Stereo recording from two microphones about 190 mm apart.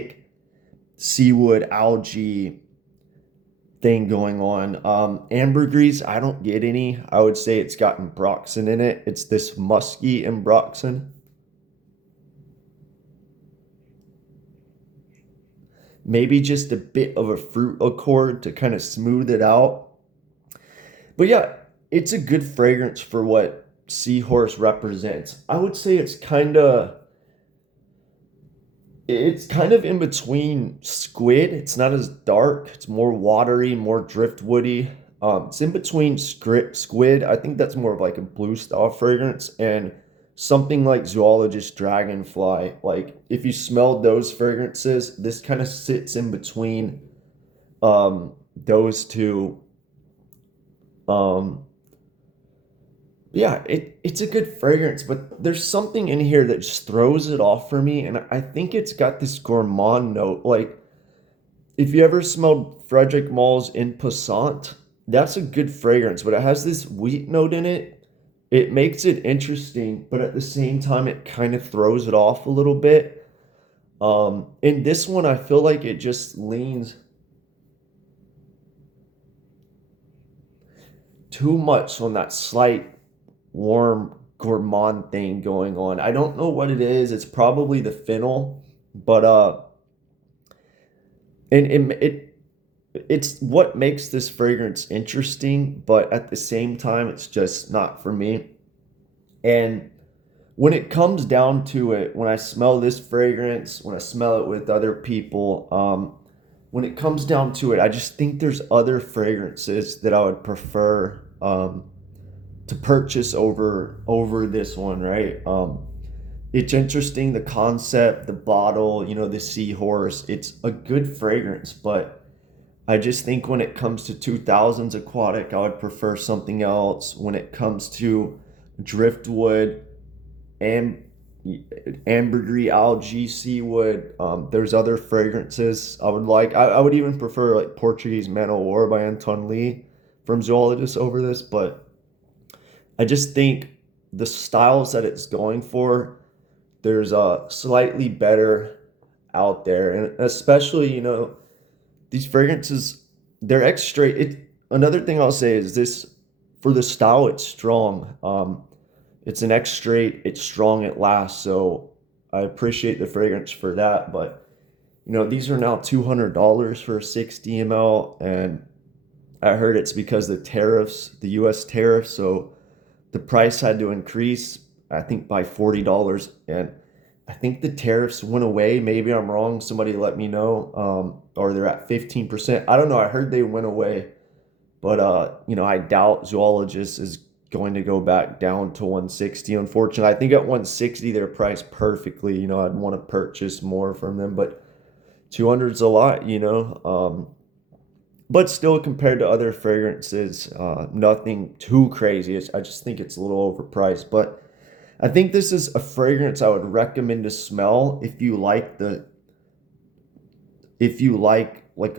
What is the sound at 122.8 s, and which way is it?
Speech, 40° right (ahead or behind).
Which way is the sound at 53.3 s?
35° right (ahead or behind).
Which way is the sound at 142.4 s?
35° right (ahead or behind).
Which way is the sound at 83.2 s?
35° right (ahead or behind).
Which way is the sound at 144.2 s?
35° right (ahead or behind).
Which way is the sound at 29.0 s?
30° right (ahead or behind).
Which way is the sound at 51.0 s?
30° right (ahead or behind).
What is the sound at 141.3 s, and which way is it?
Speech, 35° right (ahead or behind).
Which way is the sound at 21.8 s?
40° right (ahead or behind).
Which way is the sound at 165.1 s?
25° right (ahead or behind).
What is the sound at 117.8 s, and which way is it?
Speech, 45° right (ahead or behind).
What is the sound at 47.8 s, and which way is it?
Speech, 35° right (ahead or behind).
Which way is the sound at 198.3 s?
40° right (ahead or behind).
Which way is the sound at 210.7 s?
45° right (ahead or behind).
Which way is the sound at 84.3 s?
35° right (ahead or behind).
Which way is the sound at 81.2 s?
30° right (ahead or behind).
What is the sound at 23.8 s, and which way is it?
Speech, 40° right (ahead or behind).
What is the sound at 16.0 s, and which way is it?
Speech, 35° right (ahead or behind).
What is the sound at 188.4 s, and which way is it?
Speech, 35° right (ahead or behind).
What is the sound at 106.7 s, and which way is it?
Speech, 25° right (ahead or behind).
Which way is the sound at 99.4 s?
35° right (ahead or behind).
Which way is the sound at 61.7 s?
30° right (ahead or behind).